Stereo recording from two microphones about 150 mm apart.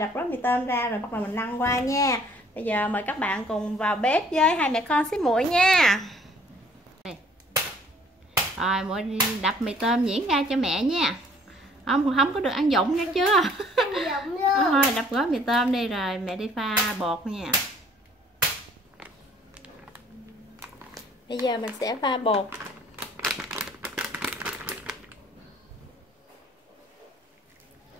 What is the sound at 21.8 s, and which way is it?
Speech, 30° left (ahead or behind).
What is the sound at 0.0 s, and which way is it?
A woman's voice, 15° left (ahead or behind).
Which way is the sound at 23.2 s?
Centre (ahead or behind).